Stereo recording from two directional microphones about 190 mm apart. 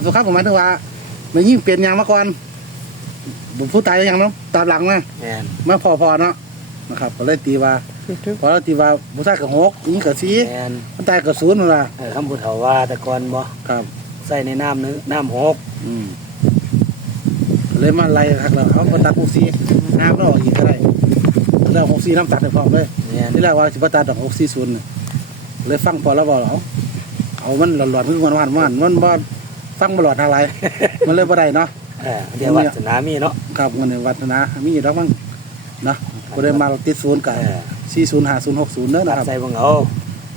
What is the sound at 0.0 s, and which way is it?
Speech, 50° right (ahead or behind).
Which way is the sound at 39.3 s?
20° right (ahead or behind).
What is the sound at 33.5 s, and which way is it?
Speech, 45° right (ahead or behind).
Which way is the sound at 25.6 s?
50° right (ahead or behind).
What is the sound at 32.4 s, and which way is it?
Speech, 35° right (ahead or behind).